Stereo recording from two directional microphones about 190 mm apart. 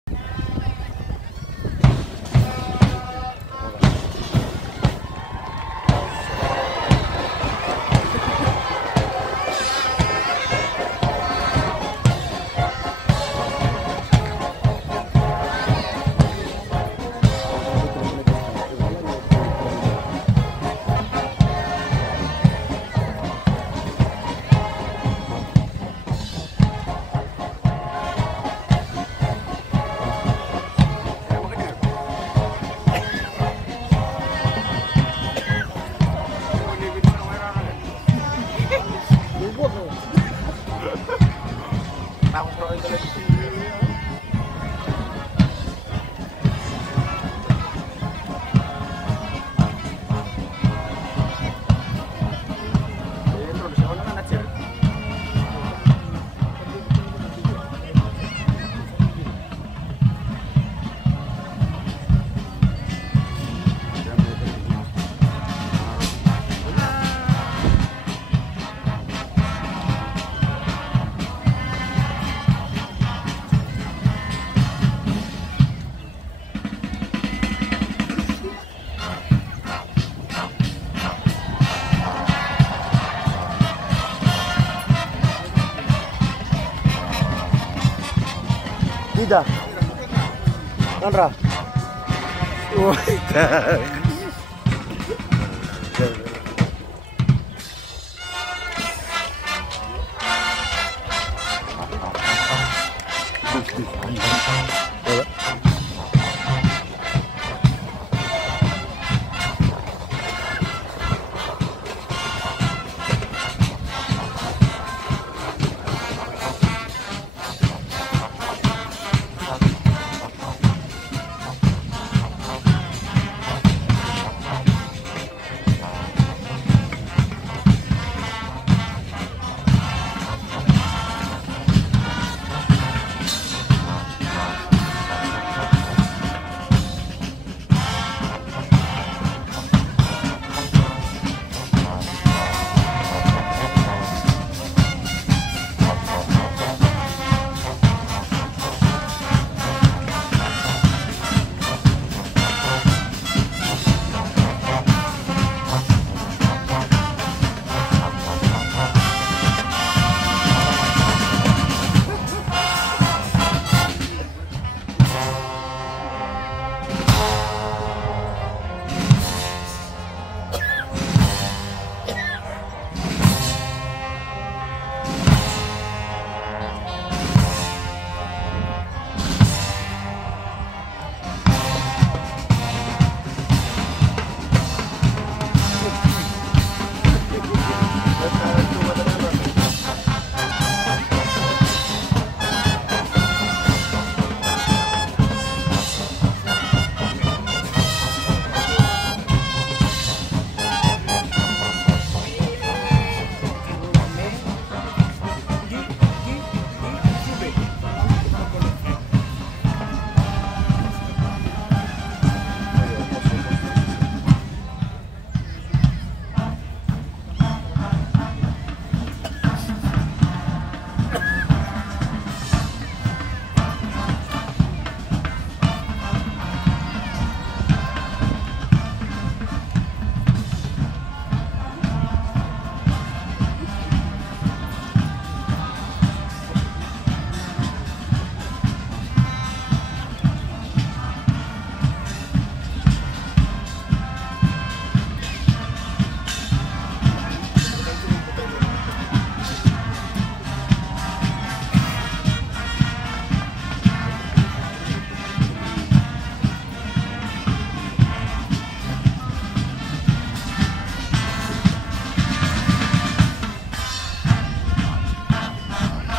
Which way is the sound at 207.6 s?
5° right (ahead or behind).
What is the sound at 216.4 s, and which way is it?
Music, centre (ahead or behind).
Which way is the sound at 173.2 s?
10° right (ahead or behind).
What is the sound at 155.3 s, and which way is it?
Music, 5° right (ahead or behind).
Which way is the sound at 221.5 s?
5° left (ahead or behind).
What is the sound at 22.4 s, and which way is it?
Music, centre (ahead or behind).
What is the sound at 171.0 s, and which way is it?
Music, 5° right (ahead or behind).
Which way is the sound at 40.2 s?
Centre (ahead or behind).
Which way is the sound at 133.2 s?
5° right (ahead or behind).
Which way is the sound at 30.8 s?
Centre (ahead or behind).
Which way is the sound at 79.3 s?
Centre (ahead or behind).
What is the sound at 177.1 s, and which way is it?
Music, 5° right (ahead or behind).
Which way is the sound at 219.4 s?
5° left (ahead or behind).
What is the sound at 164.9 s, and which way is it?
Music, 5° right (ahead or behind).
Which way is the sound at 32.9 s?
Centre (ahead or behind).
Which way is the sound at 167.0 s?
5° right (ahead or behind).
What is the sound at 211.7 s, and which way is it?
Music, centre (ahead or behind).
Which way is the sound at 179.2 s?
5° right (ahead or behind).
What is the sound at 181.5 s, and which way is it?
Music, 5° right (ahead or behind).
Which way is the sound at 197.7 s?
Centre (ahead or behind).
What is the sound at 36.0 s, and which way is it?
Music, centre (ahead or behind).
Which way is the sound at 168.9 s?
5° right (ahead or behind).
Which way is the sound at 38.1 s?
Centre (ahead or behind).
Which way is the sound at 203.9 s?
Centre (ahead or behind).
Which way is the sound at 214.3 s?
Centre (ahead or behind).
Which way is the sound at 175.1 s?
5° right (ahead or behind).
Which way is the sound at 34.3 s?
45° left (ahead or behind).